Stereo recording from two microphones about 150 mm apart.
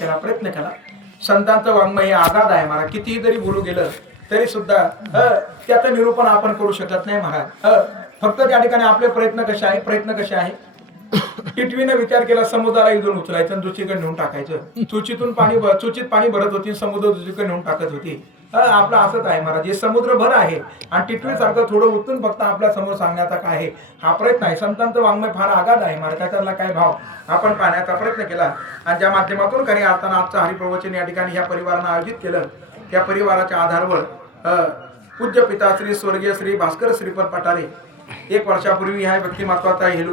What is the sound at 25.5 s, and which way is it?
Speech, 15° right (ahead or behind).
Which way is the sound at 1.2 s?
5° right (ahead or behind).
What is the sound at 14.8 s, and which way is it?
Speech, 45° right (ahead or behind).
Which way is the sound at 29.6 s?
Centre (ahead or behind).